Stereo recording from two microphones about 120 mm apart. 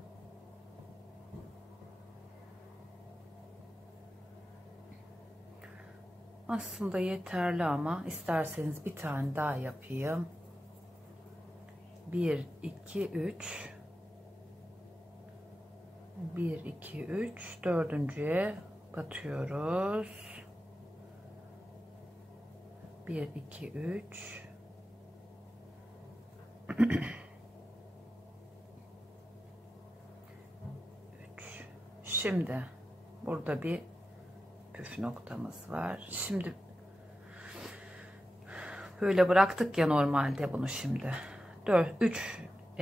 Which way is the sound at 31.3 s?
15° right (ahead or behind).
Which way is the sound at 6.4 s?
5° right (ahead or behind).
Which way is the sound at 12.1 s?
10° right (ahead or behind).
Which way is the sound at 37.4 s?
10° right (ahead or behind).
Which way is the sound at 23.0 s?
10° right (ahead or behind).